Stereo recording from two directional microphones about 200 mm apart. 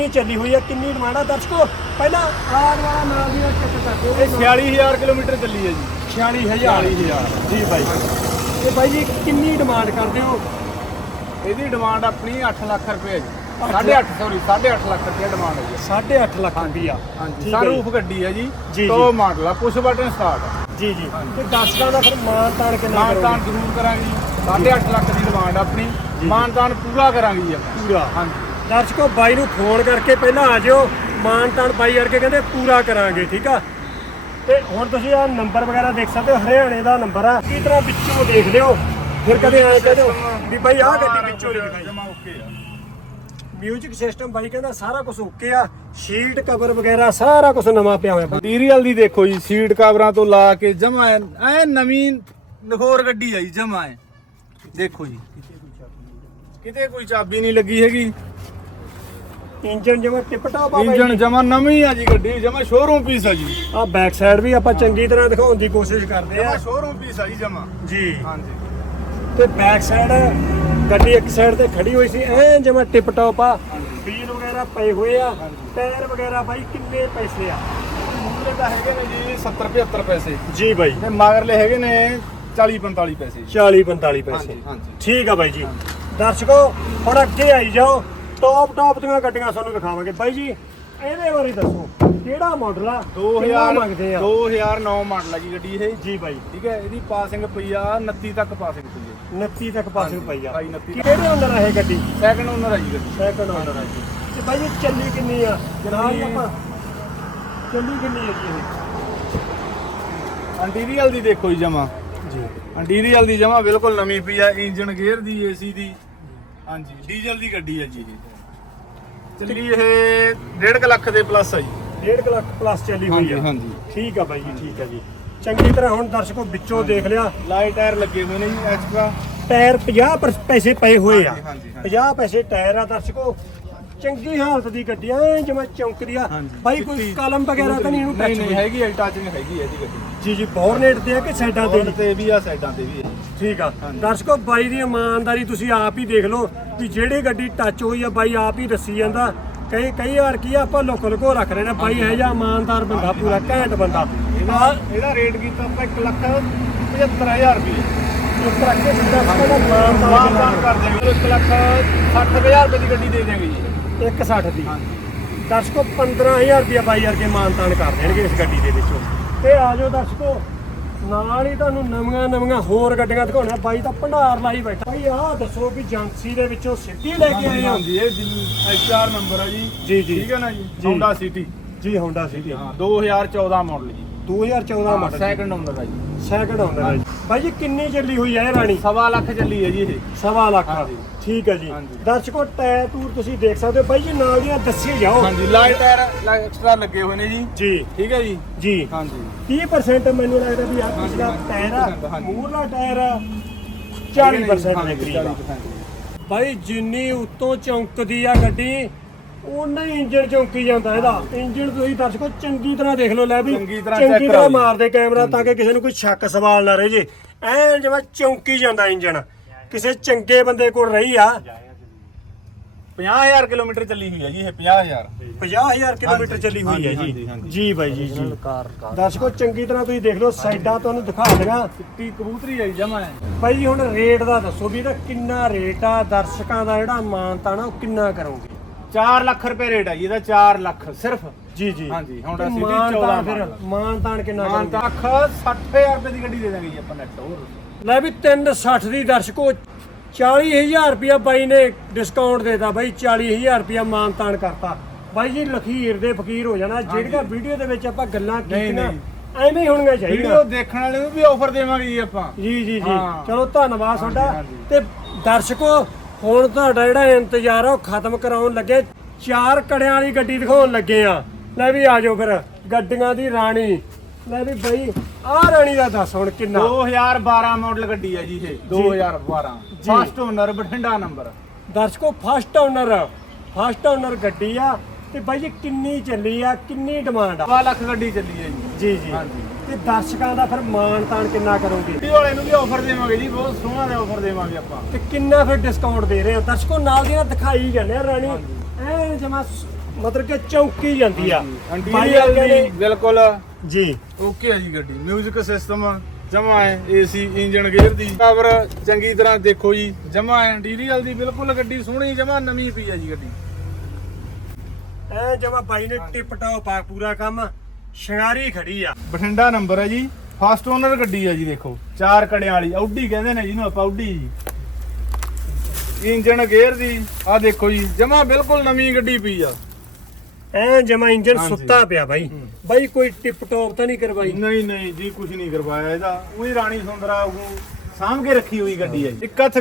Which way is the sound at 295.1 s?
Centre (ahead or behind).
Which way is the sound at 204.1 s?
Centre (ahead or behind).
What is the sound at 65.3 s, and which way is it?
Speech, 15° right (ahead or behind).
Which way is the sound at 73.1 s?
Centre (ahead or behind).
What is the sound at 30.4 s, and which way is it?
Speech, centre (ahead or behind).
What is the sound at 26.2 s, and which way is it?
Speech, centre (ahead or behind).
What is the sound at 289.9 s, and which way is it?
A man's voice, centre (ahead or behind).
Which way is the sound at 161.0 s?
50° left (ahead or behind).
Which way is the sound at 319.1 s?
40° left (ahead or behind).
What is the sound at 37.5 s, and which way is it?
Speech, 45° left (ahead or behind).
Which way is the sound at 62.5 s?
35° left (ahead or behind).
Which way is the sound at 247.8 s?
Centre (ahead or behind).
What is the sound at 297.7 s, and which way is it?
A man's voice, 15° left (ahead or behind).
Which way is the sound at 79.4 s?
Centre (ahead or behind).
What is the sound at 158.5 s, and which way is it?
Speech, 50° left (ahead or behind).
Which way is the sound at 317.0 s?
Centre (ahead or behind).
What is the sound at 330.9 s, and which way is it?
A man's voice, 45° left (ahead or behind).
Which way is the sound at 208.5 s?
Centre (ahead or behind).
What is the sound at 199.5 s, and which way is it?
Speech, centre (ahead or behind).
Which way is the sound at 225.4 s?
30° left (ahead or behind).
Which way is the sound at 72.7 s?
15° right (ahead or behind).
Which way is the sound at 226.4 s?
40° left (ahead or behind).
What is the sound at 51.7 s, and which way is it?
Speech, 20° right (ahead or behind).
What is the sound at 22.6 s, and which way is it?
Speech, centre (ahead or behind).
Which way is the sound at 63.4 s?
Centre (ahead or behind).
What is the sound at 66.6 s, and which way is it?
Speech, 15° left (ahead or behind).